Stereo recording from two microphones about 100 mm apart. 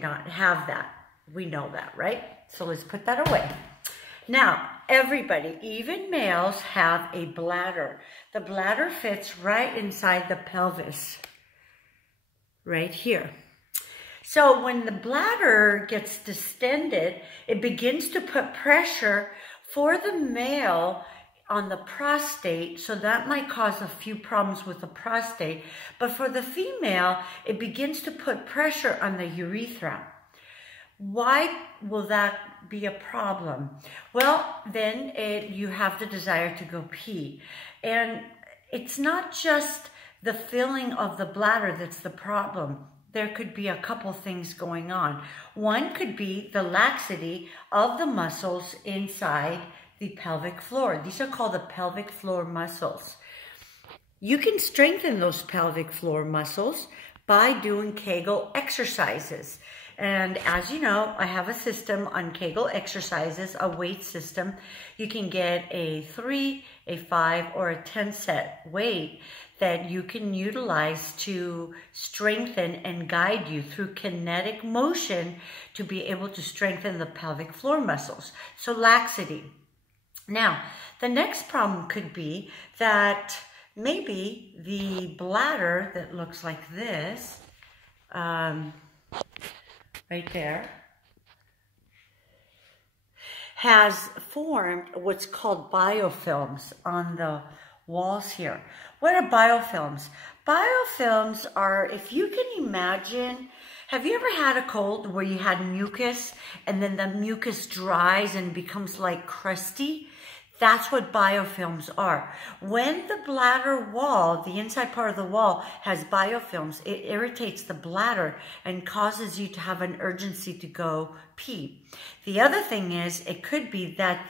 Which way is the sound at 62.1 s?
5° left (ahead or behind).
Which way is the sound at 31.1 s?
15° left (ahead or behind).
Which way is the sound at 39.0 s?
Centre (ahead or behind).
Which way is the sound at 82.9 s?
Centre (ahead or behind).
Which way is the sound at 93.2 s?
90° right.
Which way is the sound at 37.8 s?
10° right (ahead or behind).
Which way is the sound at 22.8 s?
15° left (ahead or behind).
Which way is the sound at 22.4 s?
Centre (ahead or behind).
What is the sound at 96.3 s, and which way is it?
Speech, 20° right (ahead or behind).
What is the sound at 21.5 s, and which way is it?
A woman's voice, 10° left (ahead or behind).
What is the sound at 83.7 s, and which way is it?
Speech, centre (ahead or behind).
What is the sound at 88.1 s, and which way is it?
Speech, 15° right (ahead or behind).